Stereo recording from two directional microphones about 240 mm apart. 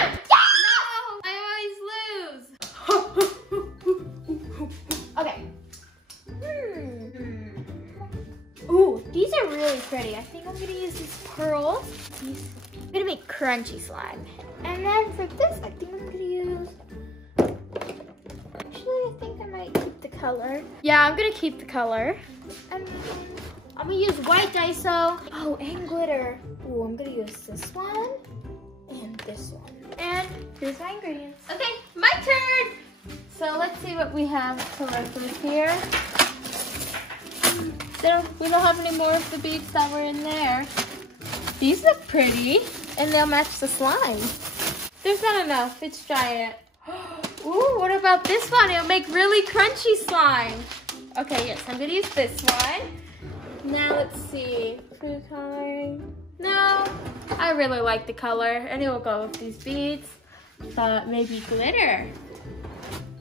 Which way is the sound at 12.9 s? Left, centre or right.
Centre.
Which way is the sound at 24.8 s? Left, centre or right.
Centre.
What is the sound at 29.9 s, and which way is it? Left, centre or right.
Speech, centre.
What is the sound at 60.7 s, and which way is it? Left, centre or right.
A woman's voice, left.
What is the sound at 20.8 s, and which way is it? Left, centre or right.
Speech, centre.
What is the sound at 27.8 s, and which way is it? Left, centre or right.
A child's voice, centre.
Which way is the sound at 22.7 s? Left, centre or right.
Centre.